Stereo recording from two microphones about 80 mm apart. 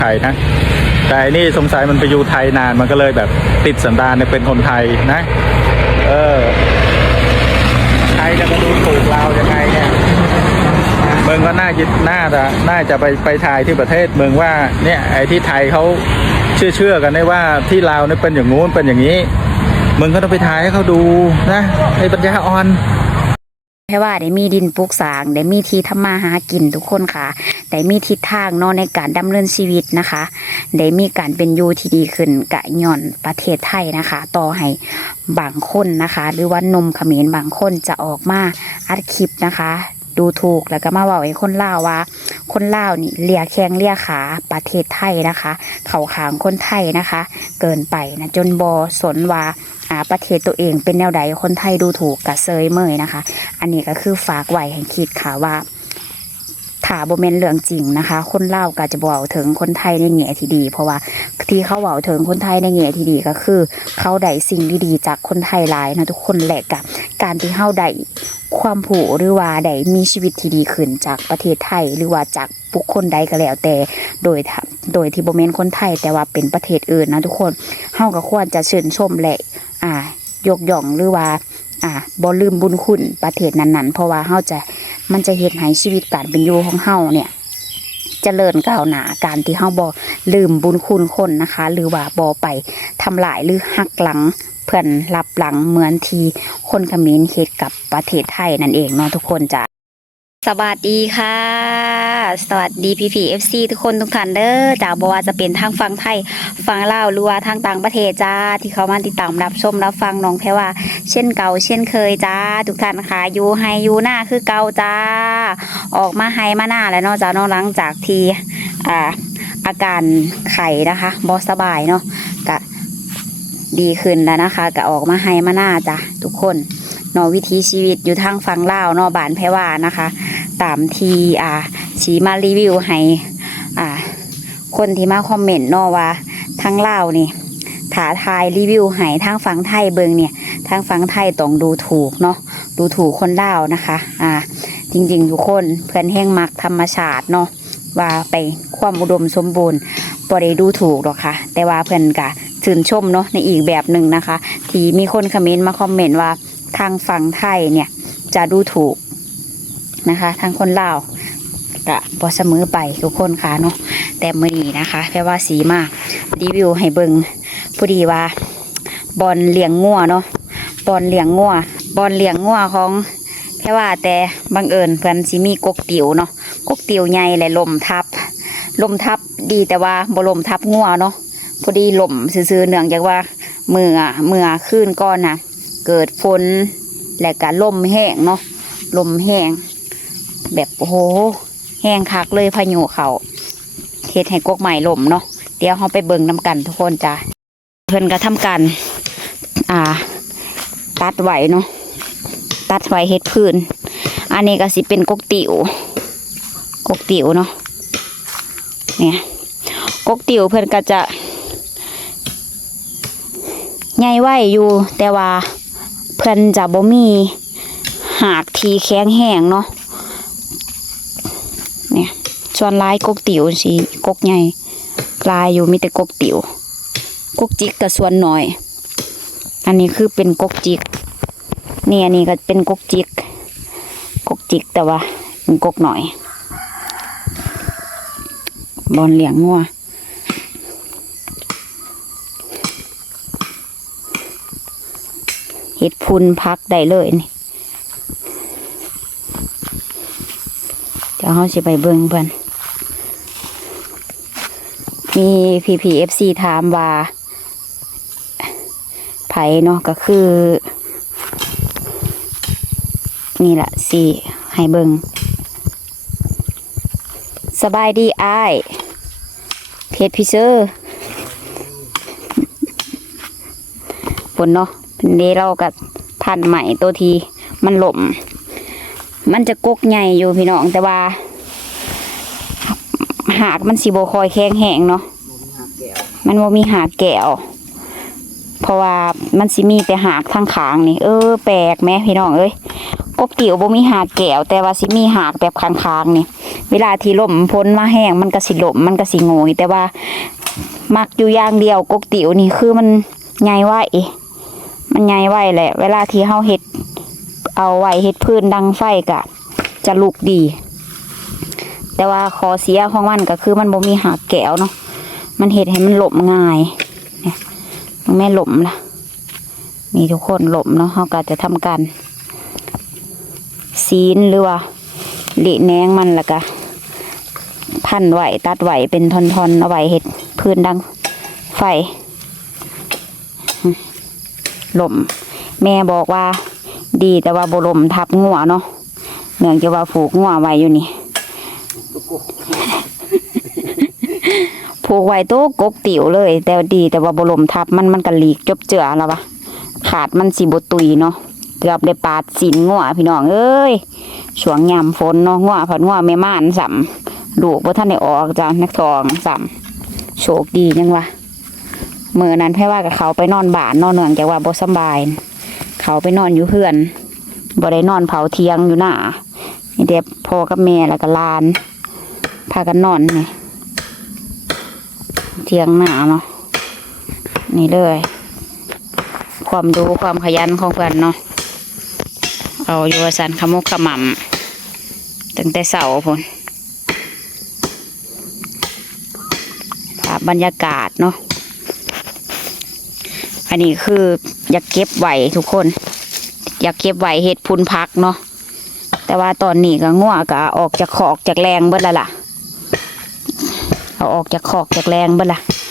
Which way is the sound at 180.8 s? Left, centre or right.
Right.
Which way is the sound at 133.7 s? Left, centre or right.
Right.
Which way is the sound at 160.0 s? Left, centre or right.
Right.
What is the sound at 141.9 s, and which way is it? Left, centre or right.
Speech, centre.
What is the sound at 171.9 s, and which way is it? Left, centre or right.
Speech, centre.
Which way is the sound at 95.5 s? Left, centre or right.
Right.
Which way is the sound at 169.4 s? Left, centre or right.
Right.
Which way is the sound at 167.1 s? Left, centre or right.
Right.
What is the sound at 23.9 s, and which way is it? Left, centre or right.
Speech, right.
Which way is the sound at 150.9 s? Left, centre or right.
Right.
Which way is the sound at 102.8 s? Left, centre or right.
Right.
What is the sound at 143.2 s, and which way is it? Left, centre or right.
Speech, right.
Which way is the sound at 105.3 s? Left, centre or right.
Right.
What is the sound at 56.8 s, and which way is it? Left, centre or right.
Music, right.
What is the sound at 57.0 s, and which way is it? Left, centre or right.
Speech, right.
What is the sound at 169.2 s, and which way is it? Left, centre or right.
Speech, centre.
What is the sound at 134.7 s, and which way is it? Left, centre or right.
A woman's voice, right.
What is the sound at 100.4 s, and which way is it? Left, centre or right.
Speech, right.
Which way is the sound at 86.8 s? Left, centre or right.
Right.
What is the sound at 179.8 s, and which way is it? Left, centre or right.
Speech, right.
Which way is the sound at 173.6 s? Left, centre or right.
Centre.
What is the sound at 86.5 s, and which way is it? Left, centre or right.
Speech, right.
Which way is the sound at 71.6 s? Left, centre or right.
Right.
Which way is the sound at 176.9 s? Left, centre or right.
Right.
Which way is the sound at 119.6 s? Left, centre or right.
Right.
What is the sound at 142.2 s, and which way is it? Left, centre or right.
Speech, right.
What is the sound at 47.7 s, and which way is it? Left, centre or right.
Speech, right.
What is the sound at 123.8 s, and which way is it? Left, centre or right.
A woman's voice, right.